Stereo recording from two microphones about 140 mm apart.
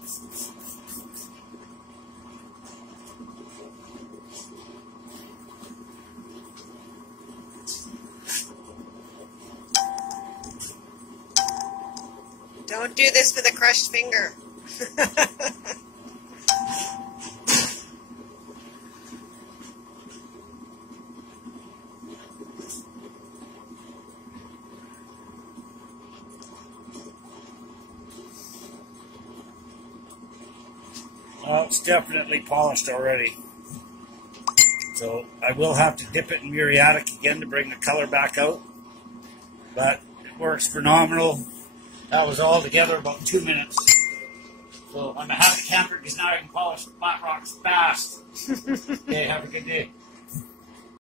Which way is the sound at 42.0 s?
35° right (ahead or behind).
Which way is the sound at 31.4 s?
40° right (ahead or behind).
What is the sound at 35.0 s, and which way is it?
Speech, 20° right (ahead or behind).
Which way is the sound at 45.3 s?
55° right (ahead or behind).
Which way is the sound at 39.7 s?
25° right (ahead or behind).